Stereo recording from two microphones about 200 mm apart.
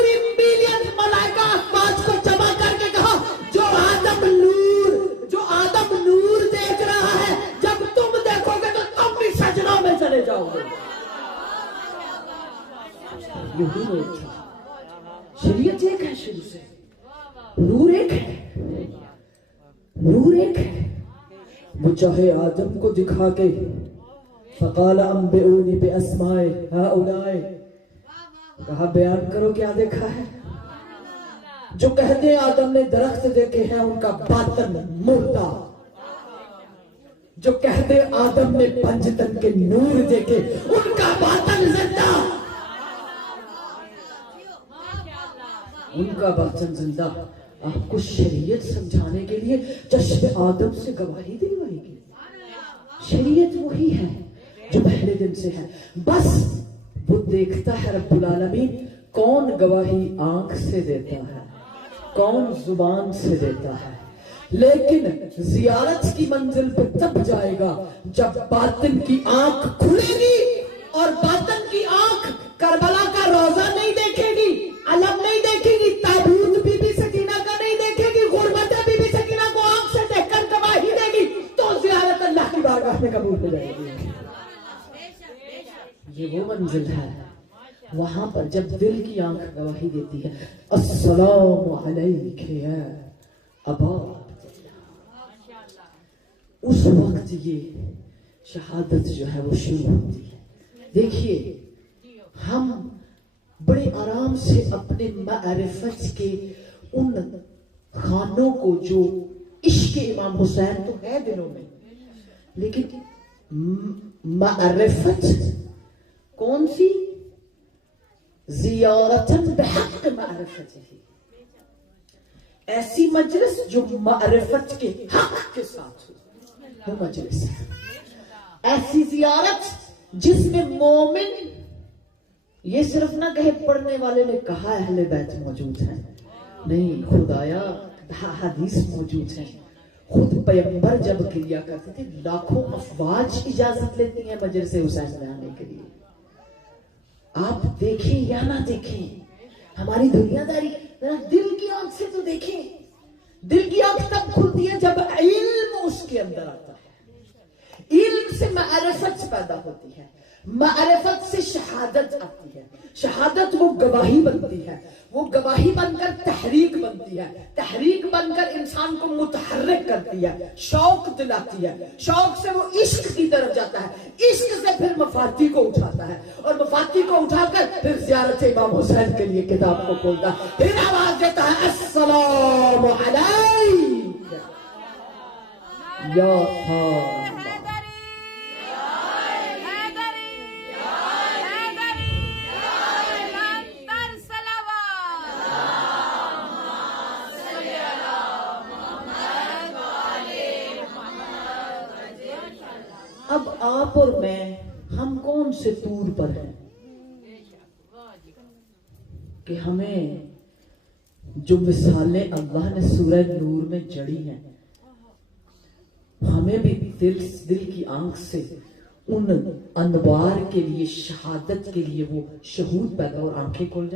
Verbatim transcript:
Million Malaika आसमान को जमा करके कहा, जो आदम नूर जो आदम नूर देख रहा है, जब तुम देखोगे तो तुम भी सजना में चले जाओगे। शरीयत एक है, शुरू से नूर एक है, नूर एक है। वो चाहे आदम को दिखा के फ़क़ाल अंबिऊनी बिअस्माए हाउलाए, कहा बयान करो क्या देखा है। जो कहते आदम ने दरख्त देखे हैं उनका बातन मुर्दा, जो कहते आदम ने पंजतन के नूर देखे उनका बातन जिंदा, उनका बातन जिंदा। आपको शरीयत समझाने के लिए चश्मे आदम से गवाही दिलवाएगी। शरीयत वही है जो पहले दिन से है, बस वो देखता है रब्बुल आलमीन कौन गवाही आंख से देता है, कौन जुबान से देता है। लेकिन जियारत की मंजिल पे तब जाएगा जब बातिन की आंख खुलेगी, और बातिन की आंख करबला का रोजा नहीं देखेगी, अलम नहीं देखेगी, ताबूत बीबी सकीना का नहीं देखेगी, गुरबत बीबी सकीना को आंख से देखकर गवाही देगी, तो जियारत अल्लाह की बारगाह में कबूल हो जाएगी। ये वो मंजिल है वहां पर जब दिल की आंख गवाही देती है, अस्सलामु अलैका या अबा, उस वक्त ये शहादत जो है वो शुरू होती है। देखिए हम बड़े आराम से अपने मारिफत के उन खानों को, जो इश्क इमाम हुसैन तो है दिलों में, लेकिन मारिफत कौन सी, ज़ियारतन बिहक़ मारिफतिही, ऐसी मजलिस जो मारिफत के हक के साथ हो, वो मजलिस है। ऐसी ज़ियारत जिसमें मोमिन ये सिर्फ ना कहे पढ़ने वाले ने कहा अहले बैत मौजूद है, नहीं, खुदाया हदीस मौजूद है। खुद पैगंबर जब क्रिया करते थे लाखों अफवाज इजाजत लेती हैं मजलिस हुसैन में आने के लिए। आप देखें या ना देखें, हमारी दुनियादारी दिल की आंख से तो देखें। दिल की आंख तब खुलती है जब इल्म उसके अंदर आता है, इल्म से मारिफत पैदा होती है, मारिफत से शहादत आती है, शहादत वो गवाही बनती है, वो गवाही बनकर तहरीक बनती है, तहरीक बनकर इंसान को मुतहर्रिक करती है, शौक दिलाती है, शौक से वो इश्क की तरफ जाता है, इश्क से फिर मफाती को उठाता है, और मफाती को उठाकर फिर ज़ियारत इमाम हुसैन के लिए किताब को खोलता है, फिर आवाज देता है अस्सलामु अलैका या खान। अब आप और मैं, हम कौन से तूर पर हैं कि हमें जो मिसालें अल्लाह ने सूरह नूर में जड़ी हैं, हमें भी दिल दिल की आंख से उन अनवार के लिए, शहादत के लिए वो शहूद पैदा और आंखें खोल जाए।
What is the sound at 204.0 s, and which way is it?
Speech, 35° left (ahead or behind).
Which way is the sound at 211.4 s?
35° left (ahead or behind).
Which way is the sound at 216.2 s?
35° left (ahead or behind).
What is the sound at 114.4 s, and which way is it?
A woman's voice, 35° left (ahead or behind).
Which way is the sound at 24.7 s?
35° left (ahead or behind).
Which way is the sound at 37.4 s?
35° left (ahead or behind).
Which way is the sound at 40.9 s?
35° left (ahead or behind).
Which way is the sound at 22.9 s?
35° left (ahead or behind).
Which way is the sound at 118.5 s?
35° left (ahead or behind).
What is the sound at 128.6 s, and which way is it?
A woman's voice, 35° left (ahead or behind).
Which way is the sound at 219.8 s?
35° left (ahead or behind).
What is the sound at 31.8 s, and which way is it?
Music, 35° left (ahead or behind).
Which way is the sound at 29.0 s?
35° left (ahead or behind).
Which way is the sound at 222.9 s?
35° left (ahead or behind).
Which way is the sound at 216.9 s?
35° left (ahead or behind).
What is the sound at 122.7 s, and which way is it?
A woman's voice, 35° left (ahead or behind).